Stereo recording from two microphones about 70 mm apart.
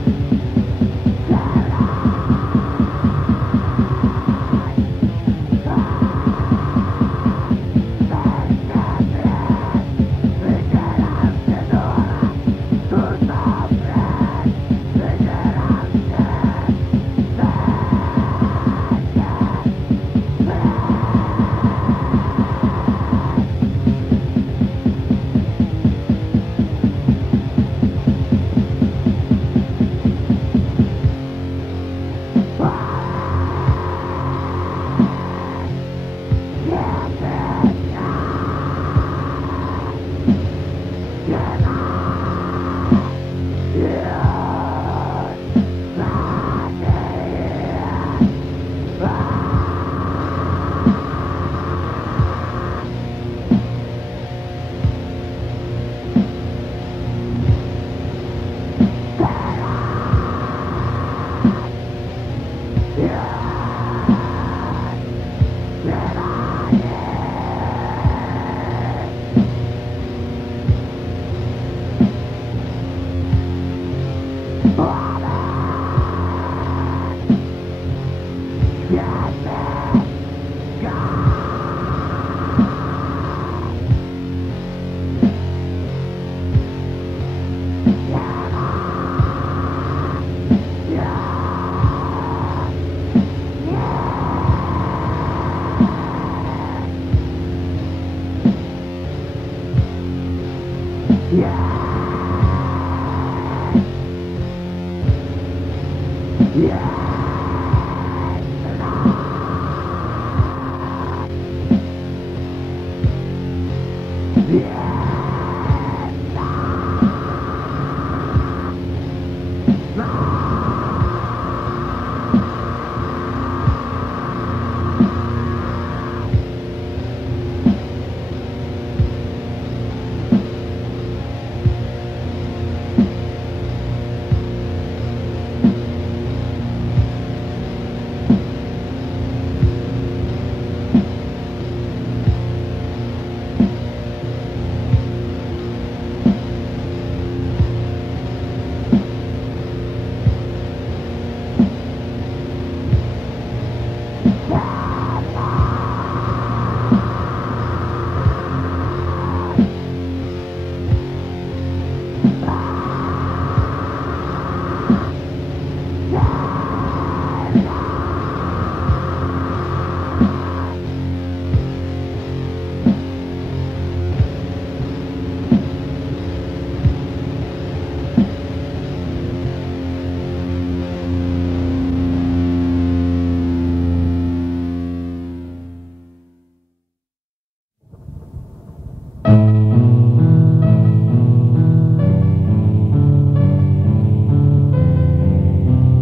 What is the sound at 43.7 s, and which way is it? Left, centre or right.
Music, right.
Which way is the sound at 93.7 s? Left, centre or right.
Right.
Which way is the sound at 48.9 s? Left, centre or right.
Right.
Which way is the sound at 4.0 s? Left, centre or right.
Centre.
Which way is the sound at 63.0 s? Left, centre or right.
Right.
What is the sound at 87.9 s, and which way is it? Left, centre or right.
Music, right.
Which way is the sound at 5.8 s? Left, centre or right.
Right.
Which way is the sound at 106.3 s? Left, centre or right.
Right.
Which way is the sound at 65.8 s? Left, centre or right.
Right.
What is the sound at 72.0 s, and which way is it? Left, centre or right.
Music, centre.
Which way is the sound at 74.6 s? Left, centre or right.
Right.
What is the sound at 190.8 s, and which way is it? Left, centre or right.
Music, centre.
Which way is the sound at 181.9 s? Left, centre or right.
Right.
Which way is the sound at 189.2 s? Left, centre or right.
Right.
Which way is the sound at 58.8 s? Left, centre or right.
Right.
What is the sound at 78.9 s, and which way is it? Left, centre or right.
Music, right.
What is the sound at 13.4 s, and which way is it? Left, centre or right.
Music, centre.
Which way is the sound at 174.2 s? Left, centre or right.
Centre.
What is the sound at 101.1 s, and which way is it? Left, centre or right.
Music, right.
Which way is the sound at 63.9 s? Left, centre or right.
Right.